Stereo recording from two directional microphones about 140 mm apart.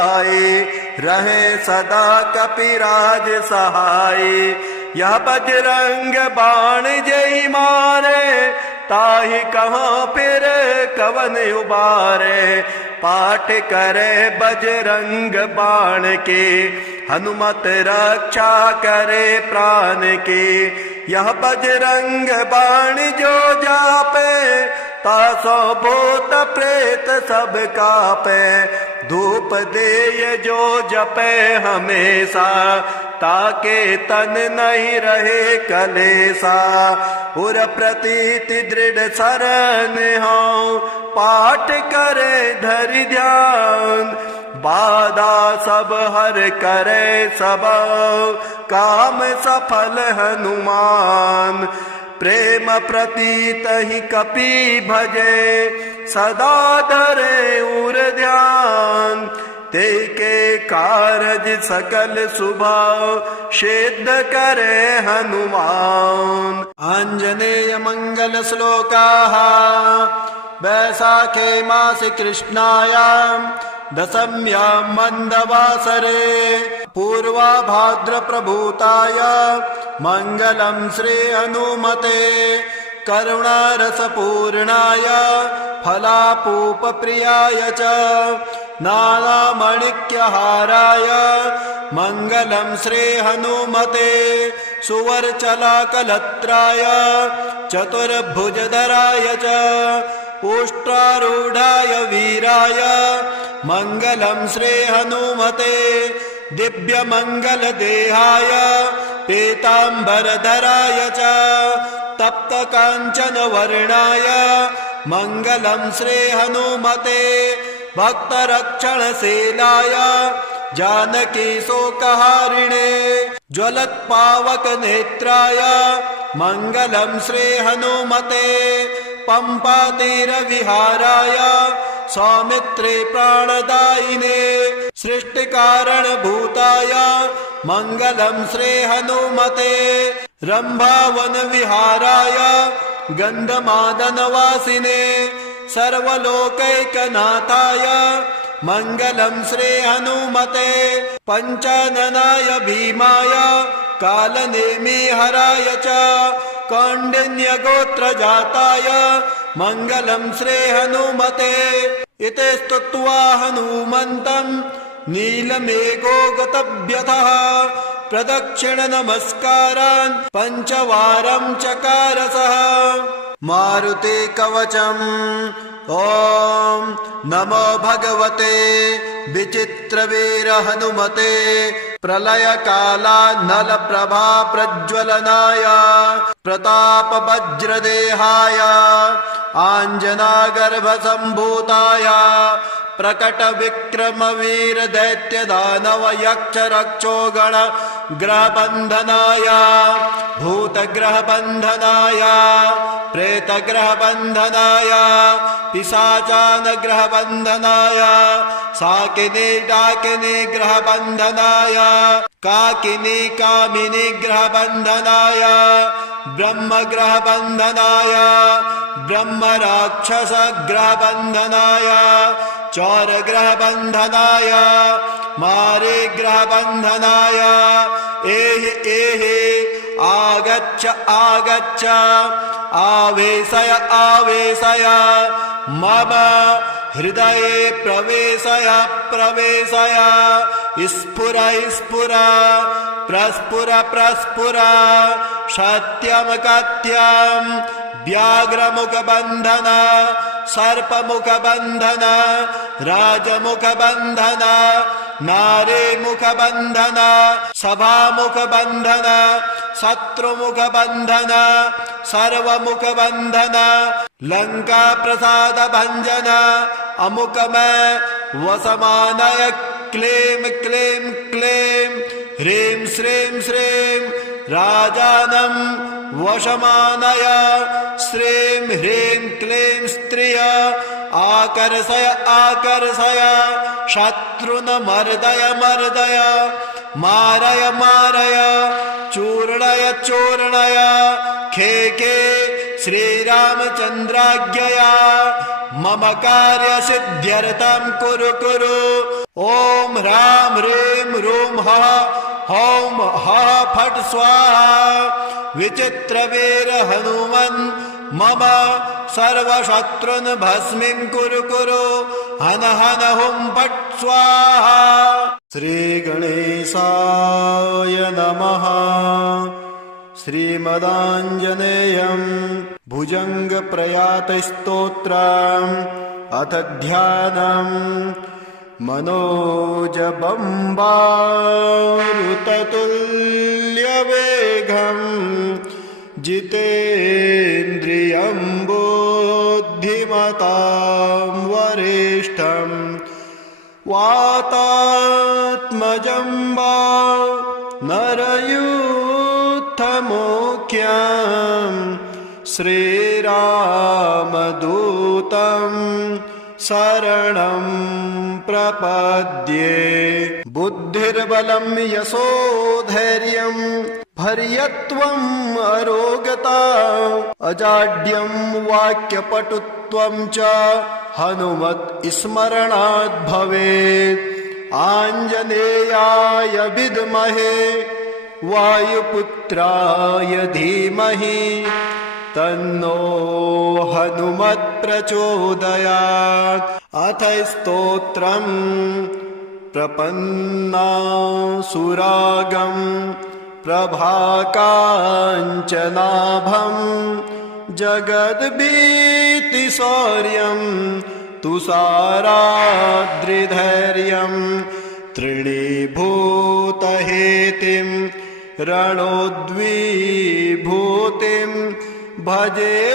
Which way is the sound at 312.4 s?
60° left (ahead or behind).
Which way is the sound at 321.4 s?
45° left (ahead or behind).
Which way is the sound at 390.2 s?
30° left (ahead or behind).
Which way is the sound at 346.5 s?
50° left (ahead or behind).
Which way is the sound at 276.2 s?
50° left (ahead or behind).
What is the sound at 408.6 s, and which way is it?
Mantra, 45° left (ahead or behind).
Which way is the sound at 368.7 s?
40° left (ahead or behind).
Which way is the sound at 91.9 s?
45° left (ahead or behind).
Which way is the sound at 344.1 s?
50° left (ahead or behind).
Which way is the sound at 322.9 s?
50° left (ahead or behind).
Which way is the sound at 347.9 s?
50° left (ahead or behind).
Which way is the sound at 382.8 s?
45° left (ahead or behind).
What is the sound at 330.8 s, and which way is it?
Music, 35° left (ahead or behind).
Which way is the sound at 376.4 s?
40° left (ahead or behind).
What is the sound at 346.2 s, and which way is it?
Music, 40° left (ahead or behind).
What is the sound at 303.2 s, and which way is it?
A man's voice, 55° left (ahead or behind).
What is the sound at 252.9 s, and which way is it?
Mantra, 55° left (ahead or behind).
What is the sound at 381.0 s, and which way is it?
A man's voice, 40° left (ahead or behind).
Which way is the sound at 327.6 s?
30° left (ahead or behind).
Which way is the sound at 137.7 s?
50° left (ahead or behind).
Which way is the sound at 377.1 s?
45° left (ahead or behind).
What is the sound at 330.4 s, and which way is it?
Mantra, 25° left (ahead or behind).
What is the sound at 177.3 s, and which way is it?
Music, 30° left (ahead or behind).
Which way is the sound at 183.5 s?
35° left (ahead or behind).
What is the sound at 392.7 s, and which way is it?
Mantra, 30° left (ahead or behind).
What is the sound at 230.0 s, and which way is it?
Mantra, 50° left (ahead or behind).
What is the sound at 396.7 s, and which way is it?
Music, 25° left (ahead or behind).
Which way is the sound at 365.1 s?
25° left (ahead or behind).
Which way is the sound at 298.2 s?
50° left (ahead or behind).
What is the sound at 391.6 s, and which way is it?
Mantra, 40° left (ahead or behind).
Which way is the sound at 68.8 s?
40° left (ahead or behind).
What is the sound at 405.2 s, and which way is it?
Mantra, 65° left (ahead or behind).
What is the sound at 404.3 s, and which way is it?
Mantra, 30° left (ahead or behind).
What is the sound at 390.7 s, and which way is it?
Mantra, 50° left (ahead or behind).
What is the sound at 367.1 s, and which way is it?
Mantra, 40° left (ahead or behind).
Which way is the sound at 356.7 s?
55° left (ahead or behind).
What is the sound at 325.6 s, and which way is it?
Mantra, 25° left (ahead or behind).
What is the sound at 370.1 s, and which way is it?
Mantra, 40° left (ahead or behind).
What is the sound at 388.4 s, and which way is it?
A man's voice, 35° left (ahead or behind).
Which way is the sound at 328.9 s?
50° left (ahead or behind).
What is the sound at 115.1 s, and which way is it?
Music, 50° left (ahead or behind).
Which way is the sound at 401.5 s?
45° left (ahead or behind).